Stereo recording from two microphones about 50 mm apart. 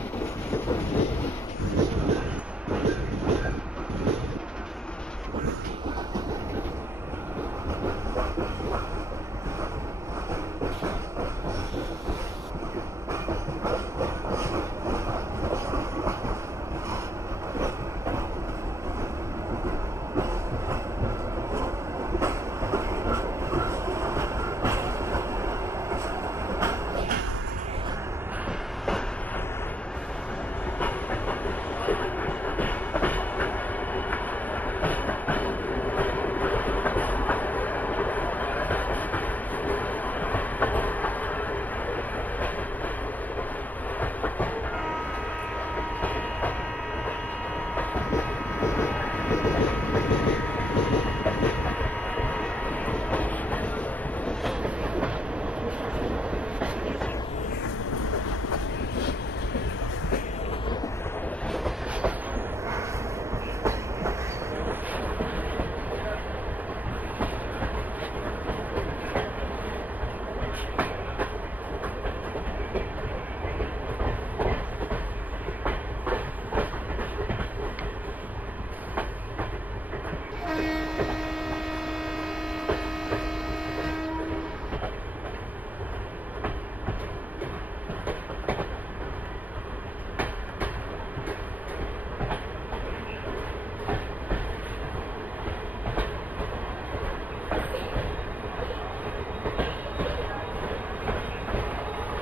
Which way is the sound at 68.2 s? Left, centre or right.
Right.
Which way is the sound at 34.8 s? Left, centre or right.
Left.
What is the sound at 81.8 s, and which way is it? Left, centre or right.
Hum, centre.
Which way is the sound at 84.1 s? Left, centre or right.
Right.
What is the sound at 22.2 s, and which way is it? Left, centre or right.
Train, right.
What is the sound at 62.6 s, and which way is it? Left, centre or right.
Train, right.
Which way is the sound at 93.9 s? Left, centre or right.
Right.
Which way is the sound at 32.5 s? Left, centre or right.
Left.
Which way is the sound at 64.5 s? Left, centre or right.
Right.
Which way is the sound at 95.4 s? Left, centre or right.
Right.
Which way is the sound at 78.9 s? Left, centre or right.
Right.